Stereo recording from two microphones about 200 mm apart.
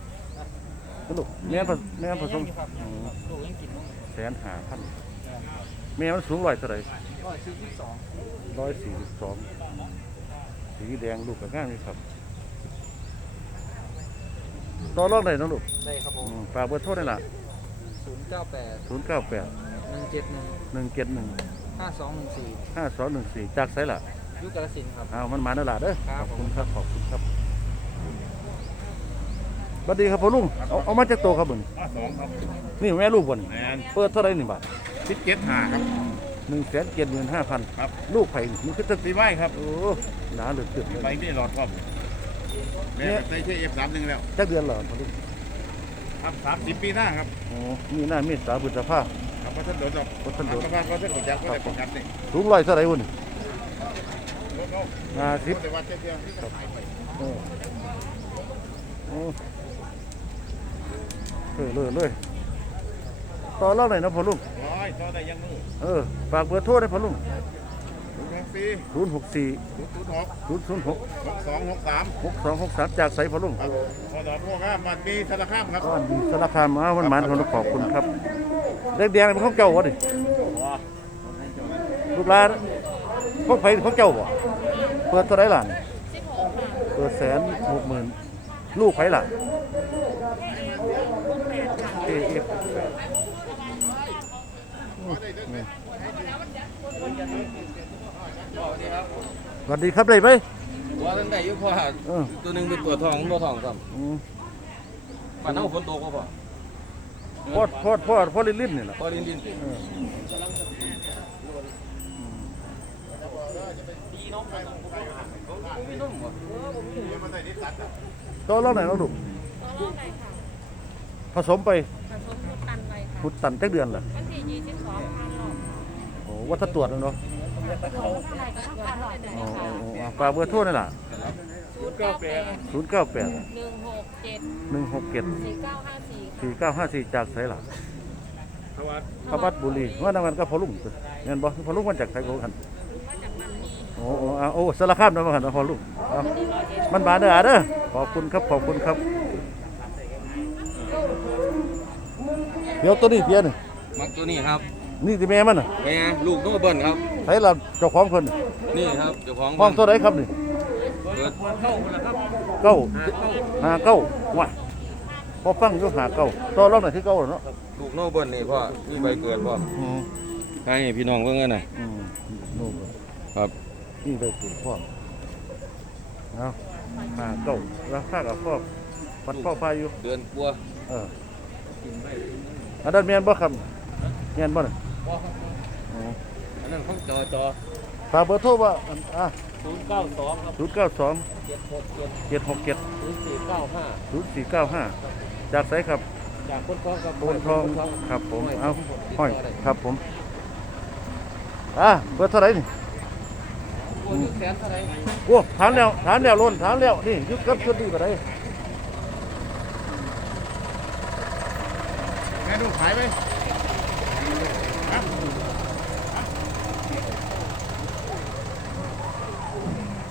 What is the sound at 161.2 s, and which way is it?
Speech, 55° right (ahead or behind).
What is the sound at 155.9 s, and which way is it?
Speech, 50° right (ahead or behind).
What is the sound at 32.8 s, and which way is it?
Speech, 10° left (ahead or behind).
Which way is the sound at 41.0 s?
60° left (ahead or behind).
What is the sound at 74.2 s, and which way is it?
Speech, 45° left (ahead or behind).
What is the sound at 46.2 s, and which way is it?
Speech, 60° left (ahead or behind).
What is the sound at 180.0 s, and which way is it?
Speech, 30° right (ahead or behind).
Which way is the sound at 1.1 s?
5° left (ahead or behind).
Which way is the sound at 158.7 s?
55° right (ahead or behind).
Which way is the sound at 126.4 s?
10° left (ahead or behind).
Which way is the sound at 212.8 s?
60° left (ahead or behind).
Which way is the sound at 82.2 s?
10° left (ahead or behind).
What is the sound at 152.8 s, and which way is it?
Speech, 25° left (ahead or behind).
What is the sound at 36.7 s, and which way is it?
Speech, 10° left (ahead or behind).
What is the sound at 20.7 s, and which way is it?
Speech, 5° left (ahead or behind).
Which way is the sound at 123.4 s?
10° left (ahead or behind).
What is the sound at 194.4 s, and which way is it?
Speech, 5° left (ahead or behind).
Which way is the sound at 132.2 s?
55° right (ahead or behind).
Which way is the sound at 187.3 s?
45° right (ahead or behind).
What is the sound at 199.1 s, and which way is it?
Speech, 10° left (ahead or behind).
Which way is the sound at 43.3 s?
60° left (ahead or behind).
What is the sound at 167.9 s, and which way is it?
Speech, 10° right (ahead or behind).